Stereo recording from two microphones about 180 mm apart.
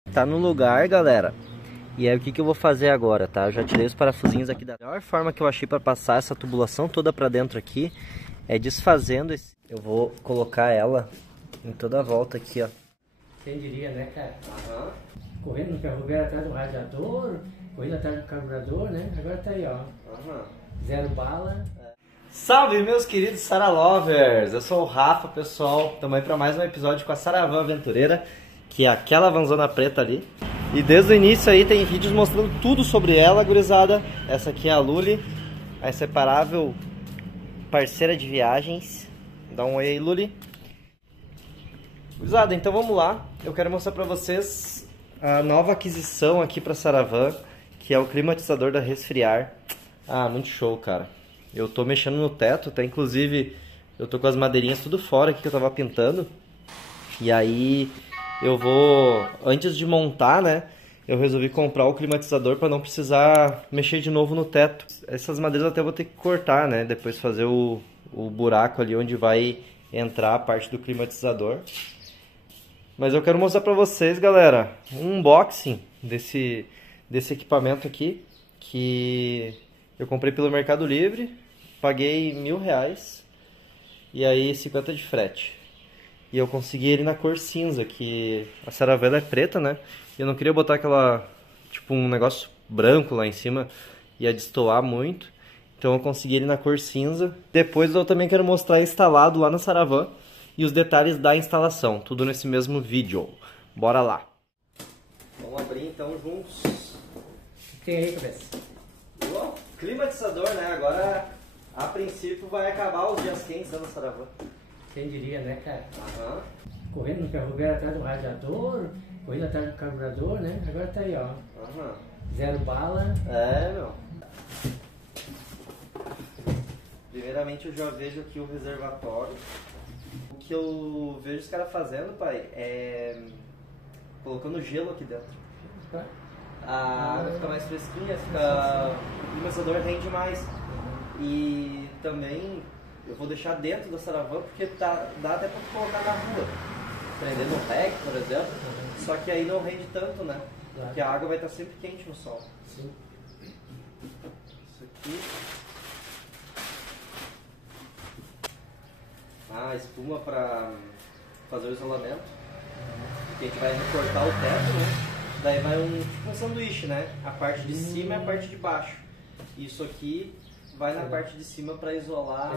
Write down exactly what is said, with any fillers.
Tá no lugar, galera. E aí o que que eu vou fazer agora, tá? Eu já tirei os parafusinhos aqui. Da melhor forma que eu achei para passar essa tubulação toda para dentro aqui é desfazendo esse... Eu vou colocar ela em toda a volta aqui, ó. Quem diria, né, cara? Aham. Correndo no ferroviário atrás do radiador, correndo atrás do carburador, né? Agora tá aí, ó. Aham. Zero bala. Salve, meus queridos Sara Lovers! Eu sou o Rafa, pessoal. Estamos aí para mais um episódio com a Saravan Aventureira, que é aquela vanzona preta ali. E desde o início aí tem vídeos mostrando tudo sobre ela, gurizada. Essa aqui é a Luli, a inseparável parceira de viagens. Dá um oi aí, Luli. Gurizada, então vamos lá. Eu quero mostrar pra vocês a nova aquisição aqui pra Saravan, que é o climatizador da Resfriar. Ah, muito show, cara. Eu tô mexendo no teto, tá? Inclusive eu tô com as madeirinhas tudo fora aqui que eu tava pintando. E aí... eu vou, antes de montar, né, eu resolvi comprar o climatizador para não precisar mexer de novo no teto. Essas madeiras até eu vou ter que cortar, né, depois fazer o, o buraco ali onde vai entrar a parte do climatizador. Mas eu quero mostrar para vocês, galera, um unboxing desse, desse equipamento aqui, que eu comprei pelo Mercado Livre, paguei mil reais e aí cinquenta de frete. E eu consegui ele na cor cinza, que a Saravan é preta, né? E eu não queria botar aquela, tipo, um negócio branco lá em cima, ia destoar muito. Então eu consegui ele na cor cinza. Depois eu também quero mostrar instalado lá na Saravan e os detalhes da instalação, tudo nesse mesmo vídeo. Bora lá! Vamos abrir então juntos. O que tem aí, cabeça? Bom, climatizador, né? Agora, a princípio, vai acabar os dias quentes da Saravan. Quem diria, né, cara? Aham. Correndo no ferroviário atrás do radiador, correndo atrás do carburador, né? Agora tá aí, ó. Aham. Zero bala. É, meu. Primeiramente eu já vejo aqui o reservatório. O que eu vejo os caras fazendo, pai, é colocando gelo aqui dentro. Tá. A água fica mais fresquinha, fica... o climatizador rende mais. E também... eu vou deixar dentro da Saravan porque tá, dá até pra colocar na rua. Prender no rack, por exemplo. Uhum. Só que aí não rende tanto, né? Claro. Porque a água vai estar sempre quente no sol. Sim. Isso aqui. Ah, espuma pra fazer o isolamento. Porque a gente vai recortar o teto, né? Daí vai um, tipo um sanduíche, né? A parte de cima e a parte de baixo. Isso aqui vai na parte de cima para isolar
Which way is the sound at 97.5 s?
15° left (ahead or behind).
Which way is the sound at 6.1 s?
15° left (ahead or behind).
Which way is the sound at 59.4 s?
30° left (ahead or behind).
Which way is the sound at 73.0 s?
25° left (ahead or behind).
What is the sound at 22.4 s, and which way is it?
Speech, 20° left (ahead or behind).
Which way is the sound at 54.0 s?
30° left (ahead or behind).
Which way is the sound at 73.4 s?
5° left (ahead or behind).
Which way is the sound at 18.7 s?
75° right (ahead or behind).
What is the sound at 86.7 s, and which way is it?
Speech, 25° left (ahead or behind).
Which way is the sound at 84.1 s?
30° left (ahead or behind).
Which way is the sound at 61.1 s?
50° left (ahead or behind).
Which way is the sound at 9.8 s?
10° right (ahead or behind).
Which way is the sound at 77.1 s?
20° left (ahead or behind).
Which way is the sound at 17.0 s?
80° right.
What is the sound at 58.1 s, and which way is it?
Music, centre (ahead or behind).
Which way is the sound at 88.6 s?
10° left (ahead or behind).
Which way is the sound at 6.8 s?
Centre (ahead or behind).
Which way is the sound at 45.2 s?
70° left (ahead or behind).